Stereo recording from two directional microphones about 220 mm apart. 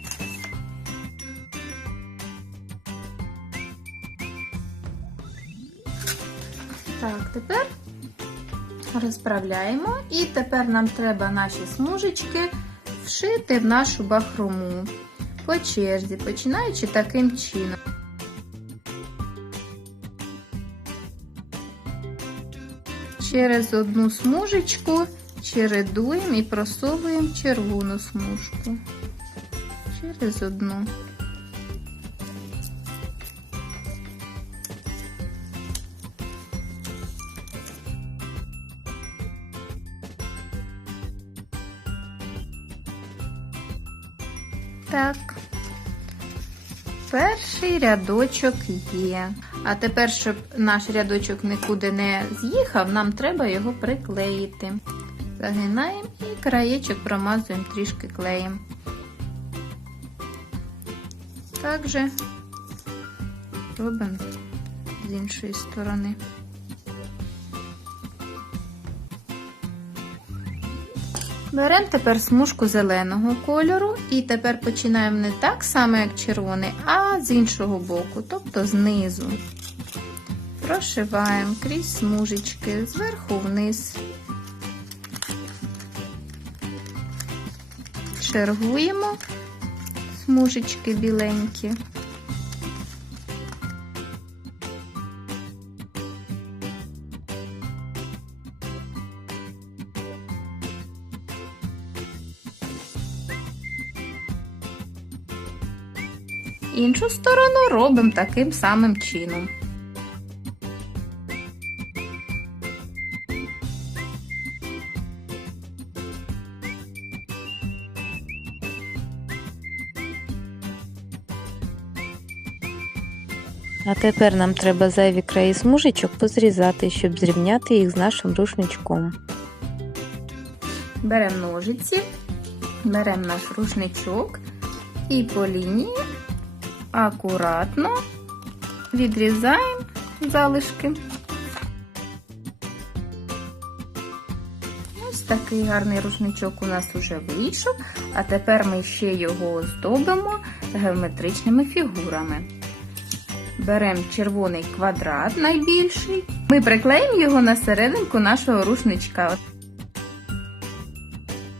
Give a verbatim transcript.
Так, тепер розправляємо, і тепер нам треба наші смужечки вшити в нашу бахрому по черзі, починаючи таким чином. Через одну смужечку чередуємо і просовуємо червону смужку. Через одну. Так, перший рядочок є. А тепер, щоб наш рядочок нікуди не з'їхав, нам треба його приклеїти. Загинаємо і краєчок промазуємо трішки клеєм. Так же робимо з іншої сторони. Беремо тепер смужку зеленого кольору і тепер починаємо не так само, як червоний, а з іншого боку, тобто знизу. Прошиваємо крізь смужечки, зверху вниз. Чергуємо смужечки біленькі. Іншу сторону робимо таким самим чином. А тепер нам треба зайві краї смужечок позрізати, щоб зрівняти їх з нашим рушничком. Беремо ножиці, беремо наш рушничок і по лінії акуратно відрізаємо залишки. Ось такий гарний рушничок у нас вже вийшов, а тепер ми ще його оздобимо геометричними фігурами. Беремо червоний квадрат найбільший, ми приклеїмо його на серединку нашого рушничка.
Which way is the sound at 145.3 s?
15° right (ahead or behind).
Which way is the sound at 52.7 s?
5° right (ahead or behind).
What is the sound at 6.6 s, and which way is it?
Music, centre (ahead or behind).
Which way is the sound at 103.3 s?
Centre (ahead or behind).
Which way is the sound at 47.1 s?
Centre (ahead or behind).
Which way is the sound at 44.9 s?
Centre (ahead or behind).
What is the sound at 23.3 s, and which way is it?
Speech, centre (ahead or behind).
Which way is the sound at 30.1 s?
Centre (ahead or behind).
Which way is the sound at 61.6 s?
Centre (ahead or behind).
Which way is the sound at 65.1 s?
Centre (ahead or behind).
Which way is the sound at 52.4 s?
25° right (ahead or behind).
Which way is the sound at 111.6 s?
Centre (ahead or behind).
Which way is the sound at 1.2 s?
Centre (ahead or behind).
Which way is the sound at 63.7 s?
Centre (ahead or behind).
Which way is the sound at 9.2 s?
15° right (ahead or behind).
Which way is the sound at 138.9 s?
5° right (ahead or behind).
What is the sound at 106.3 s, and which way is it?
Speech, centre (ahead or behind).